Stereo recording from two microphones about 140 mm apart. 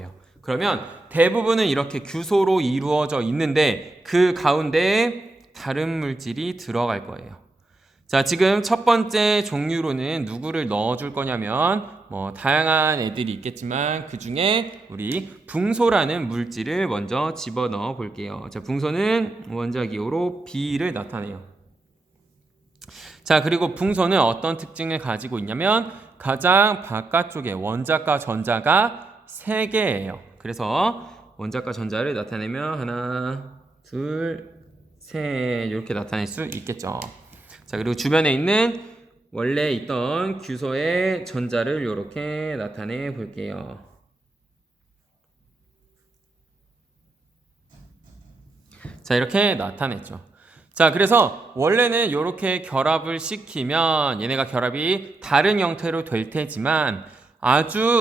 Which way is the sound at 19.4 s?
5° left (ahead or behind).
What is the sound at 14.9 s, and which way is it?
A man's voice, 15° right (ahead or behind).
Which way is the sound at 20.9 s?
15° right (ahead or behind).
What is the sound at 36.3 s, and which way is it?
Speech, 15° right (ahead or behind).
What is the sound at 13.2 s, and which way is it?
Speech, 50° right (ahead or behind).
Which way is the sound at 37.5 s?
5° right (ahead or behind).